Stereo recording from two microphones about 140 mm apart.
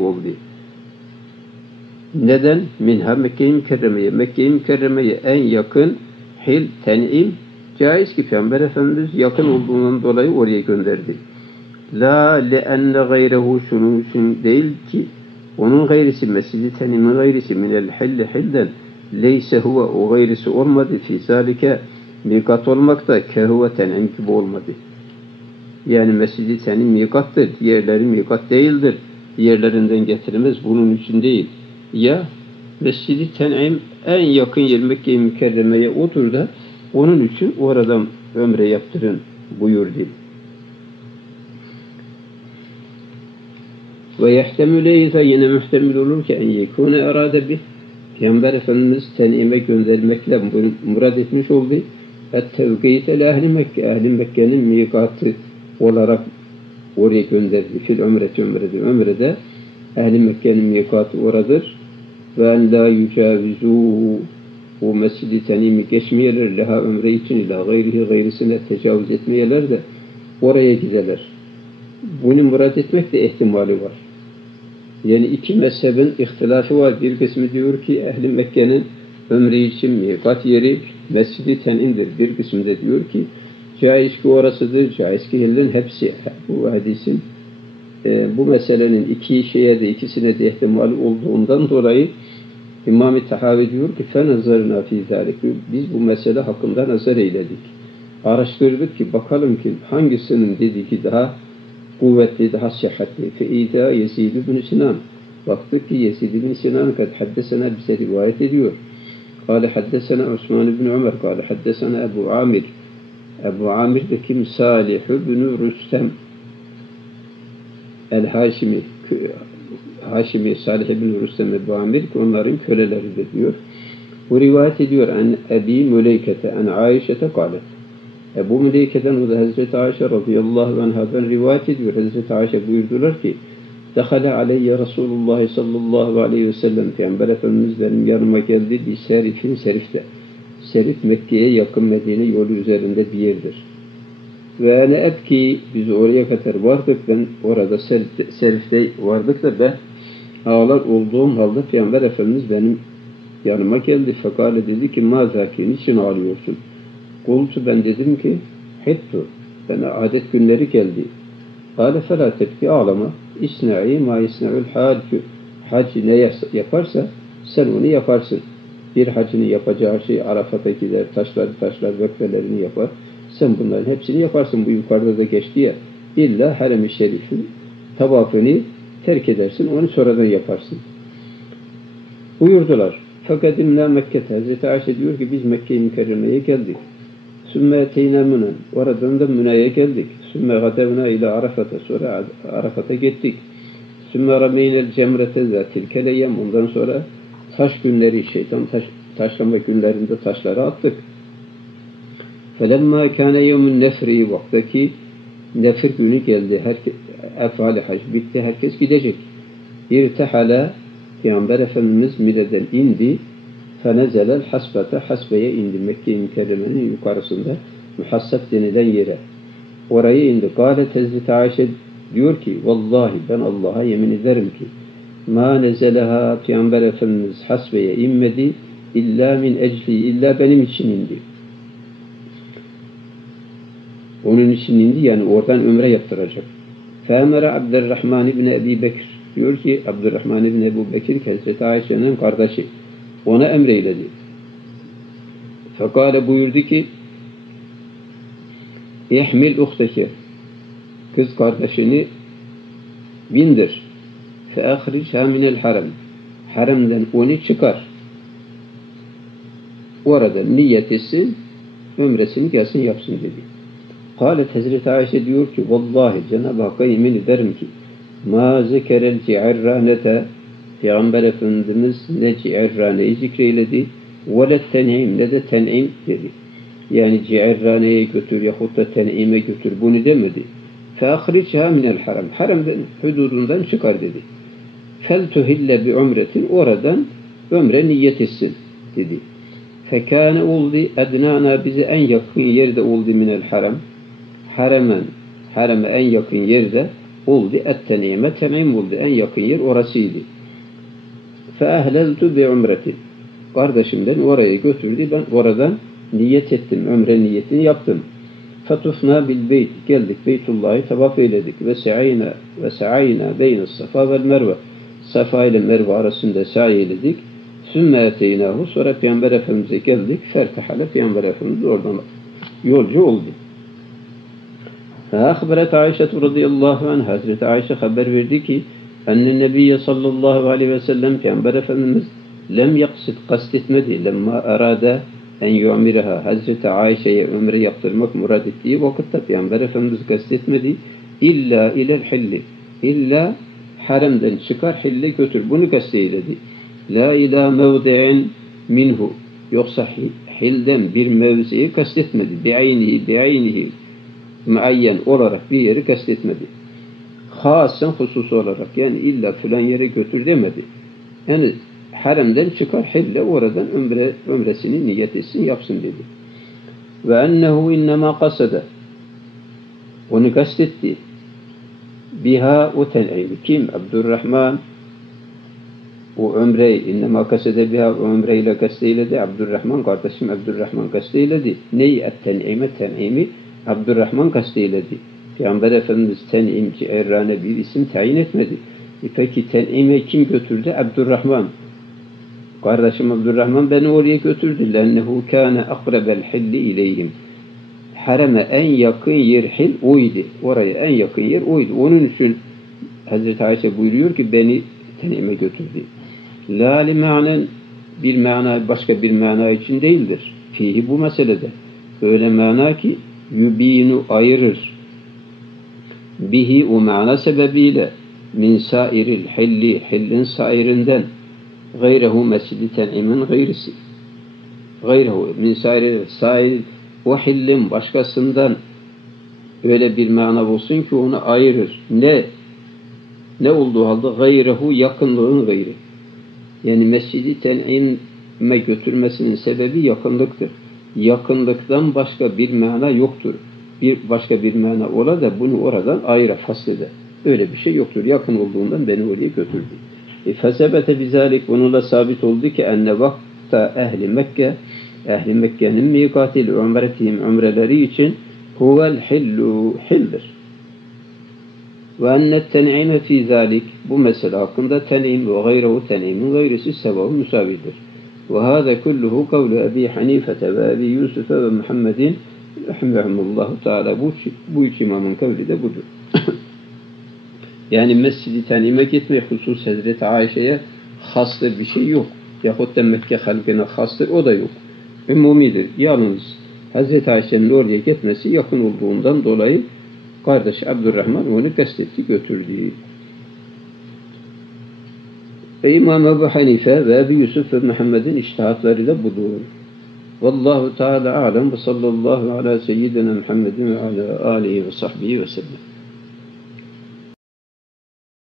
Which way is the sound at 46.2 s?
35° left (ahead or behind).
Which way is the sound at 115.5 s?
35° left (ahead or behind).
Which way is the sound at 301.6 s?
40° left (ahead or behind).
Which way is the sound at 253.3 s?
35° left (ahead or behind).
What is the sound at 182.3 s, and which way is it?
Speech, 35° left (ahead or behind).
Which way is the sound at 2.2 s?
35° left (ahead or behind).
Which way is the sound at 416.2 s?
35° left (ahead or behind).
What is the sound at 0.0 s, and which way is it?
Speech, 30° left (ahead or behind).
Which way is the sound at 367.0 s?
35° left (ahead or behind).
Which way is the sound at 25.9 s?
35° left (ahead or behind).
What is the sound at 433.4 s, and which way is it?
A man's voice, 35° left (ahead or behind).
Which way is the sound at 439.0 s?
35° left (ahead or behind).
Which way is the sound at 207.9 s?
35° left (ahead or behind).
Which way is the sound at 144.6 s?
40° left (ahead or behind).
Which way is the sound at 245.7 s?
35° left (ahead or behind).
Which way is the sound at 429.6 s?
35° left (ahead or behind).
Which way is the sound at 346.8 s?
35° left (ahead or behind).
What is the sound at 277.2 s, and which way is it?
Speech, 40° left (ahead or behind).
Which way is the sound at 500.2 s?
35° left (ahead or behind).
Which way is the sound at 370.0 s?
35° left (ahead or behind).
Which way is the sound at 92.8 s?
40° left (ahead or behind).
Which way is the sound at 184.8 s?
40° left (ahead or behind).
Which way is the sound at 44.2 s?
35° left (ahead or behind).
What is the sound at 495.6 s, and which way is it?
A man's voice, 35° left (ahead or behind).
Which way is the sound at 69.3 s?
40° left (ahead or behind).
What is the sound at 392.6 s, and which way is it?
A man's voice, 35° left (ahead or behind).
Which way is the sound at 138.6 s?
40° left (ahead or behind).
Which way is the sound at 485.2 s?
35° left (ahead or behind).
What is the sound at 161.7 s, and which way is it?
Speech, 35° left (ahead or behind).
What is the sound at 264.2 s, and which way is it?
Speech, 40° left (ahead or behind).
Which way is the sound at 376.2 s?
35° left (ahead or behind).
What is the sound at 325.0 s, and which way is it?
Speech, 35° left (ahead or behind).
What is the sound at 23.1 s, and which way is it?
Speech, 35° left (ahead or behind).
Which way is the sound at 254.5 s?
35° left (ahead or behind).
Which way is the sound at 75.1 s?
35° left (ahead or behind).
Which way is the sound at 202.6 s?
35° left (ahead or behind).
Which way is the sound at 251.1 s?
35° left (ahead or behind).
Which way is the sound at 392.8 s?
35° left (ahead or behind).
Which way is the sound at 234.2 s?
40° left (ahead or behind).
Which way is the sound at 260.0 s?
35° left (ahead or behind).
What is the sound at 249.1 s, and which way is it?
A man's voice, 35° left (ahead or behind).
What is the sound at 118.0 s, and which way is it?
A man's voice, 35° left (ahead or behind).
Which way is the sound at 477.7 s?
35° left (ahead or behind).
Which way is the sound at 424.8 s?
35° left (ahead or behind).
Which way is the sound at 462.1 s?
35° left (ahead or behind).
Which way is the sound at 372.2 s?
35° left (ahead or behind).